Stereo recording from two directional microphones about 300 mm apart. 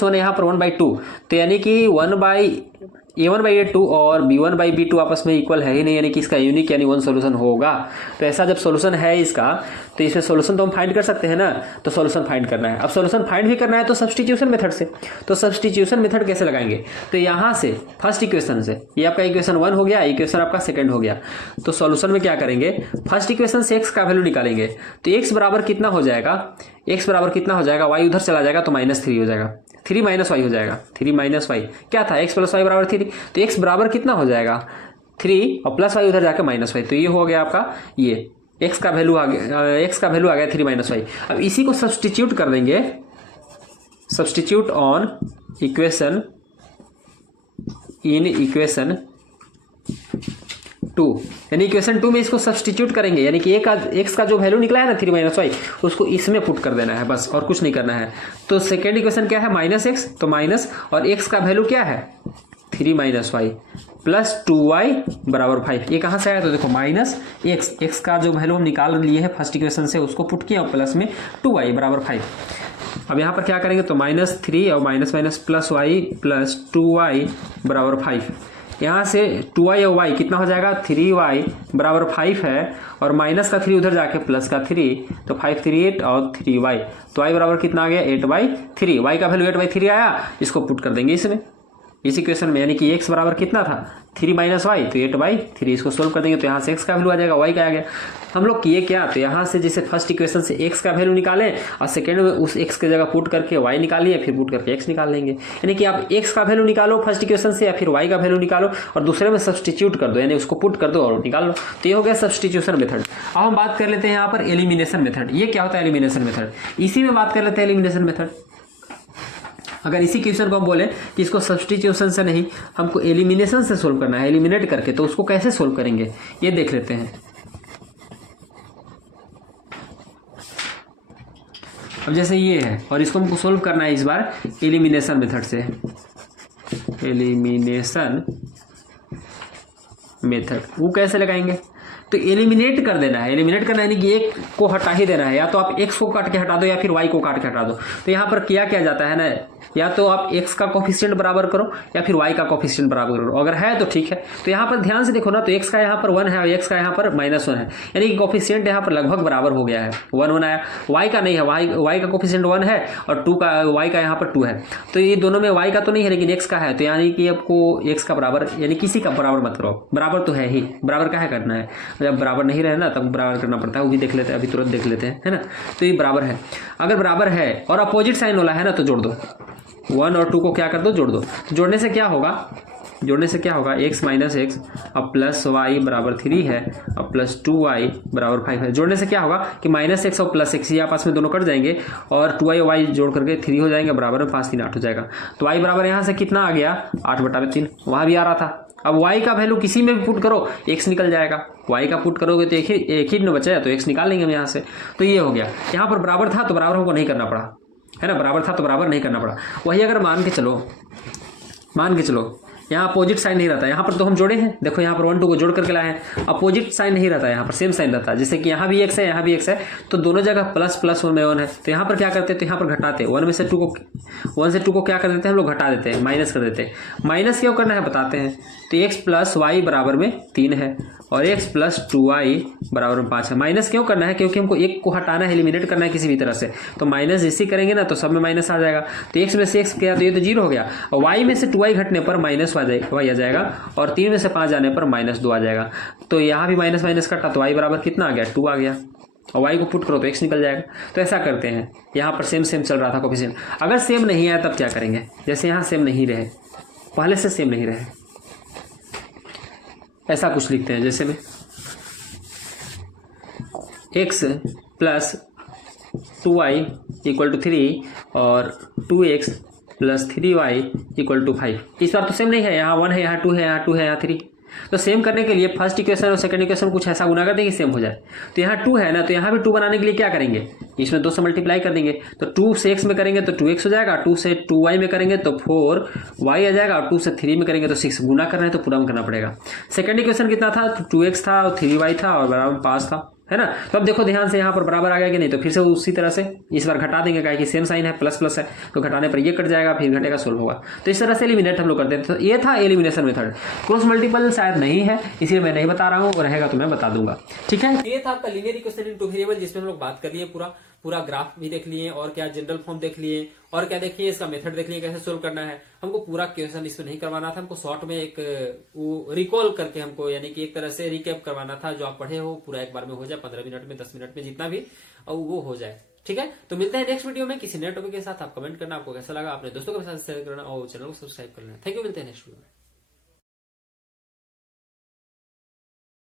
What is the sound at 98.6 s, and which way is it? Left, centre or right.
Speech, left.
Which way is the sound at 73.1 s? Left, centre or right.
Left.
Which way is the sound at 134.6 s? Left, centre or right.
Left.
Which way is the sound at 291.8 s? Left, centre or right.
Left.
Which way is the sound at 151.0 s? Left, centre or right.
Left.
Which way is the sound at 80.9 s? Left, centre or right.
Left.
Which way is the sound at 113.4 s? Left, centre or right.
Left.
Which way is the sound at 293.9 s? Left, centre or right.
Left.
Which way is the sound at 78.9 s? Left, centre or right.
Left.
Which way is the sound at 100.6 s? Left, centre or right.
Left.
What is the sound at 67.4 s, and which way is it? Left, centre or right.
Speech, left.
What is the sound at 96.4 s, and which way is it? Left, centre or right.
Speech, left.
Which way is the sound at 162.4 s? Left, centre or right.
Left.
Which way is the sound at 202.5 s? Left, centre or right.
Left.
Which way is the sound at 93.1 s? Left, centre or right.
Left.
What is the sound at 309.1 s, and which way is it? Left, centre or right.
Speech, centre.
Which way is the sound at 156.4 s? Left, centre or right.
Left.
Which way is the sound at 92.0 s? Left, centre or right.
Left.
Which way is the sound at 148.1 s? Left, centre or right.
Left.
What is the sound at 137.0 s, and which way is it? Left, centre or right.
A woman's voice, left.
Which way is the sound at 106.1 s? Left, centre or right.
Left.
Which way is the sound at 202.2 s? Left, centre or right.
Left.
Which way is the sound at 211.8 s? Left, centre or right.
Left.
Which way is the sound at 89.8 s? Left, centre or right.
Left.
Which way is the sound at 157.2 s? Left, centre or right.
Left.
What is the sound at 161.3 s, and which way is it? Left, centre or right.
Speech, left.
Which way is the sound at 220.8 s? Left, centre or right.
Left.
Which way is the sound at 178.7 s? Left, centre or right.
Left.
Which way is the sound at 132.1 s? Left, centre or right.
Left.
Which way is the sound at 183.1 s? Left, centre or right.
Left.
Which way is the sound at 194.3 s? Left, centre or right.
Left.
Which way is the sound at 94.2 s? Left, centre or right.
Left.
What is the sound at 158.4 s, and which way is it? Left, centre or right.
Speech, left.